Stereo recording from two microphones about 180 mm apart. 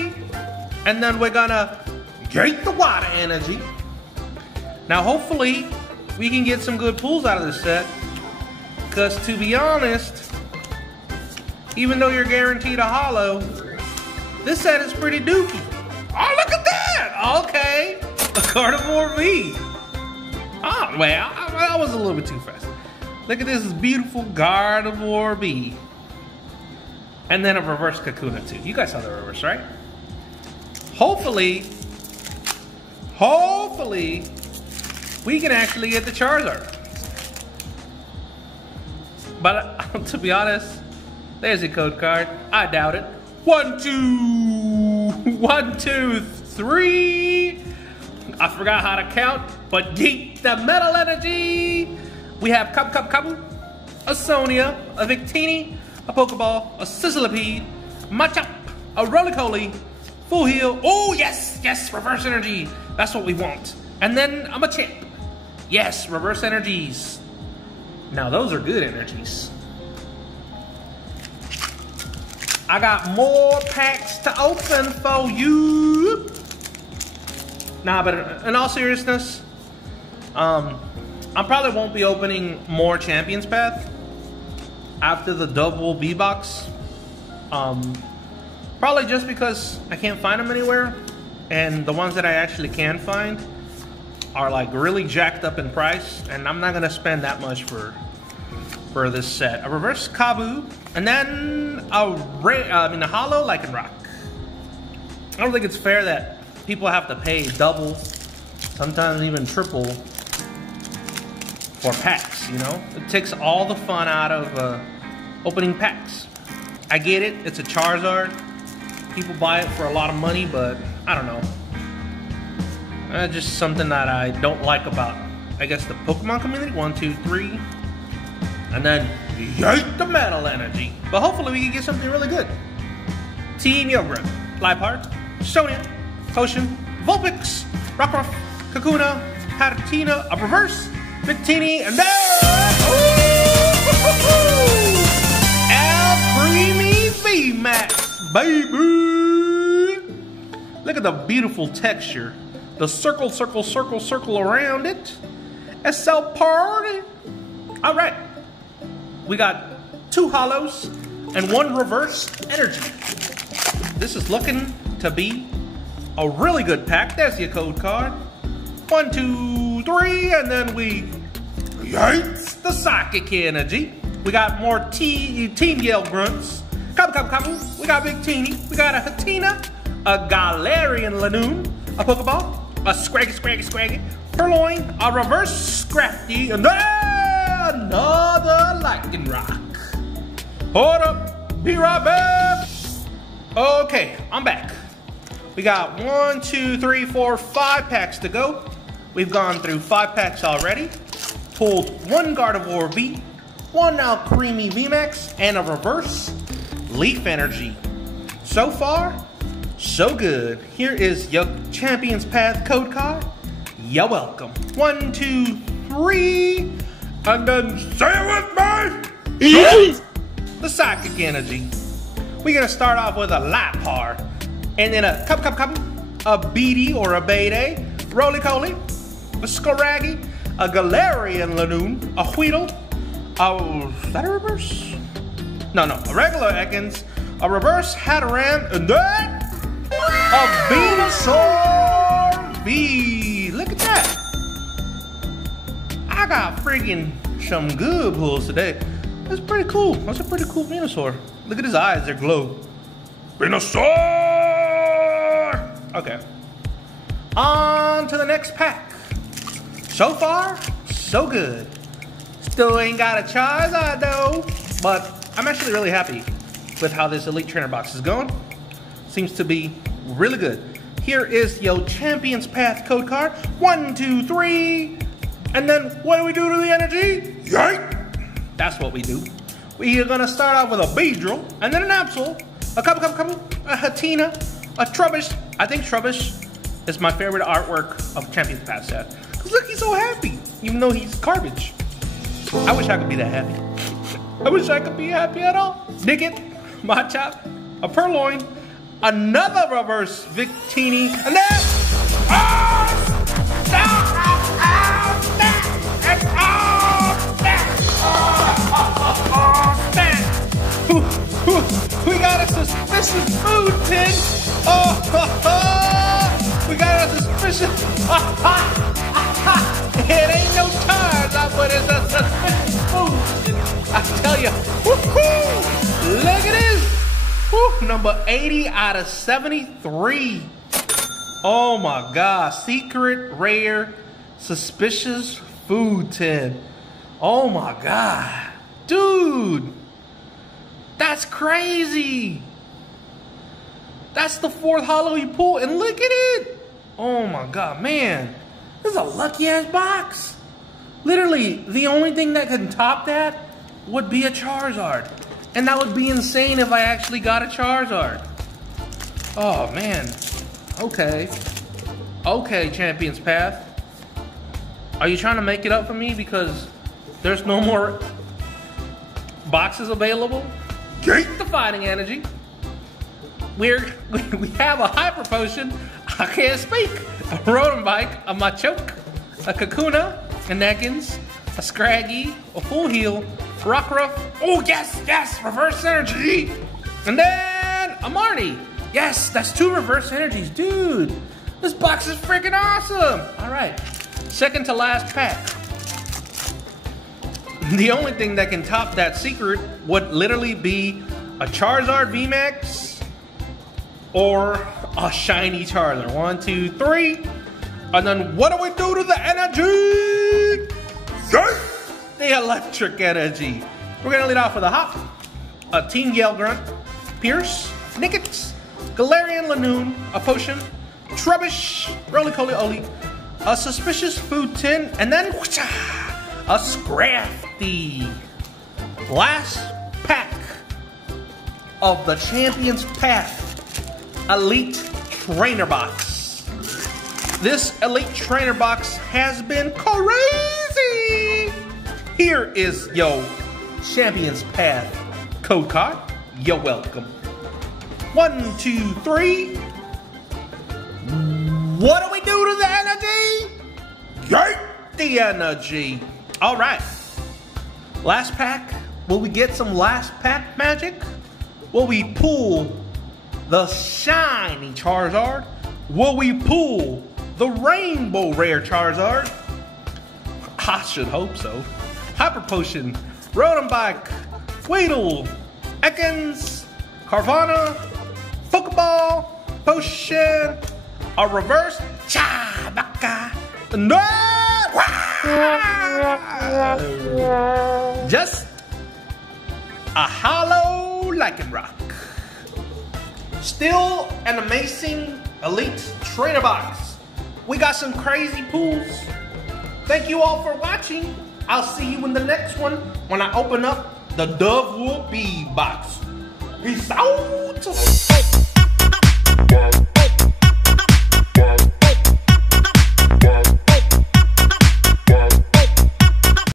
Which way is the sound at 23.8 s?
5° left (ahead or behind).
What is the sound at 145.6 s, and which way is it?
Music, centre (ahead or behind).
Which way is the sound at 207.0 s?
Centre (ahead or behind).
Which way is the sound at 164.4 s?
Centre (ahead or behind).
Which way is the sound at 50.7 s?
15° left (ahead or behind).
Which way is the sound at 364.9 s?
Centre (ahead or behind).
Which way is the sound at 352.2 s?
15° right (ahead or behind).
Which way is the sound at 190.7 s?
10° left (ahead or behind).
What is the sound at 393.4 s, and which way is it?
Speech, 15° right (ahead or behind).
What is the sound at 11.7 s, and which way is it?
Speech, 5° right (ahead or behind).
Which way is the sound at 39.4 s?
Centre (ahead or behind).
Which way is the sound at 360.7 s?
15° left (ahead or behind).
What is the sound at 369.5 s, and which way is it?
Speech, 5° right (ahead or behind).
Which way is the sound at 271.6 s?
10° left (ahead or behind).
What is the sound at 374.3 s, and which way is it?
Speech, 15° left (ahead or behind).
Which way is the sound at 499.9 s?
5° left (ahead or behind).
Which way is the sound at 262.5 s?
5° right (ahead or behind).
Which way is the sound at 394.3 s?
Centre (ahead or behind).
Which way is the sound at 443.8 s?
20° left (ahead or behind).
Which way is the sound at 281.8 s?
5° right (ahead or behind).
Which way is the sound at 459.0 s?
20° left (ahead or behind).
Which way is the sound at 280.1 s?
15° left (ahead or behind).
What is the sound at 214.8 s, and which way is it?
A woman's voice, centre (ahead or behind).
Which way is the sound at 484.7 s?
Centre (ahead or behind).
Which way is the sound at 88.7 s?
Centre (ahead or behind).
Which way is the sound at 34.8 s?
10° right (ahead or behind).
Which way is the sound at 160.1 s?
15° right (ahead or behind).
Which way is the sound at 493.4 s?
Centre (ahead or behind).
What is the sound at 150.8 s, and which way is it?
A woman's voice, 5° left (ahead or behind).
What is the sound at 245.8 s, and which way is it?
Speech, centre (ahead or behind).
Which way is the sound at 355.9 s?
20° left (ahead or behind).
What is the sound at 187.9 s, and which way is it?
Music, 30° left (ahead or behind).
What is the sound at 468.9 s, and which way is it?
Speech, 15° left (ahead or behind).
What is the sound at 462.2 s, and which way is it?
A man's voice, 20° left (ahead or behind).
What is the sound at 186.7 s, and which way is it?
Music, 5° right (ahead or behind).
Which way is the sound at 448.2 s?
Centre (ahead or behind).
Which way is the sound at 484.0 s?
15° right (ahead or behind).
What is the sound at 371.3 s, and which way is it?
Speech, 10° left (ahead or behind).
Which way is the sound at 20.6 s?
5° right (ahead or behind).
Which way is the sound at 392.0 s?
Centre (ahead or behind).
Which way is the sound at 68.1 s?
15° left (ahead or behind).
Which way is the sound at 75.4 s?
5° left (ahead or behind).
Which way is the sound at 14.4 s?
Centre (ahead or behind).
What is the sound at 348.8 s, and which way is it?
Speech, 15° right (ahead or behind).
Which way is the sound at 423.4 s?
Centre (ahead or behind).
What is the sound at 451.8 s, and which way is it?
Music, 20° right (ahead or behind).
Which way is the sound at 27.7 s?
10° left (ahead or behind).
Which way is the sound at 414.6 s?
15° left (ahead or behind).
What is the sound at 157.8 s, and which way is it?
A woman's voice, 15° right (ahead or behind).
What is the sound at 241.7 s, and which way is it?
Music, 5° left (ahead or behind).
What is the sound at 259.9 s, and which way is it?
Speech, centre (ahead or behind).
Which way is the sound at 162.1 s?
20° left (ahead or behind).